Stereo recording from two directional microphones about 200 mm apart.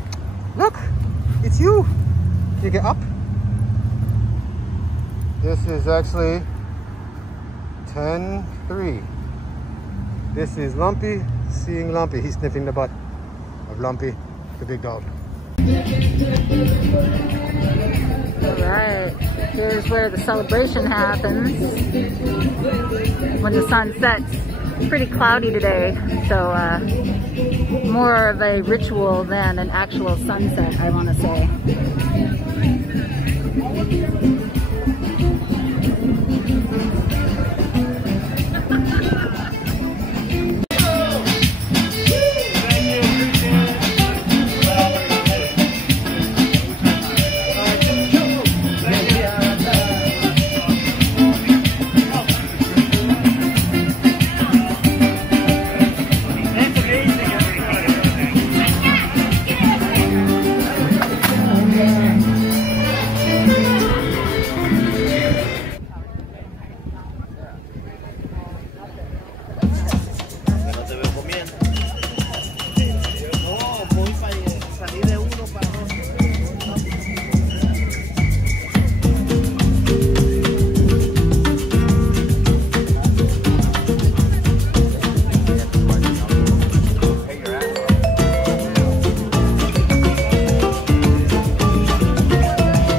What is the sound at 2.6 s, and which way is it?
Speech, 10° left (ahead or behind).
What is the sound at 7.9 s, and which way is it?
Speech, 5° left (ahead or behind).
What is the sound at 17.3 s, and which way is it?
Music, 45° left (ahead or behind).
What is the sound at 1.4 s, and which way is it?
Vehicle, 15° left (ahead or behind).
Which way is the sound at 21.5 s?
50° left (ahead or behind).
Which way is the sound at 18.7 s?
20° left (ahead or behind).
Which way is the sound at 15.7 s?
40° left (ahead or behind).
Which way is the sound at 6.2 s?
10° left (ahead or behind).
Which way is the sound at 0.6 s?
10° left (ahead or behind).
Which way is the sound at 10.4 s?
15° left (ahead or behind).